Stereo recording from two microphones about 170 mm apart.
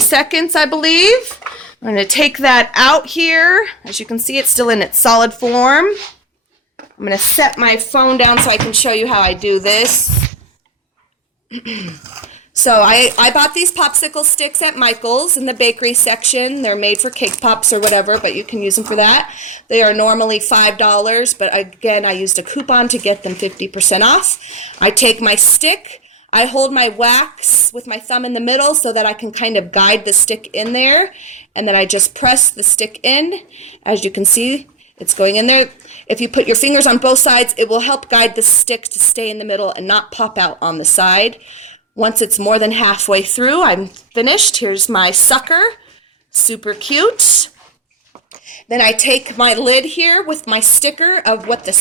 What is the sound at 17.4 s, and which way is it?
Speech, 45° left (ahead or behind).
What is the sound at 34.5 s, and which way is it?
Speech, 40° left (ahead or behind).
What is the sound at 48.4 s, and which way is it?
Speech, 50° left (ahead or behind).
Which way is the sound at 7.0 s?
20° left (ahead or behind).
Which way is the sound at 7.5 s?
35° left (ahead or behind).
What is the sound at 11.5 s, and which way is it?
Speech, 40° left (ahead or behind).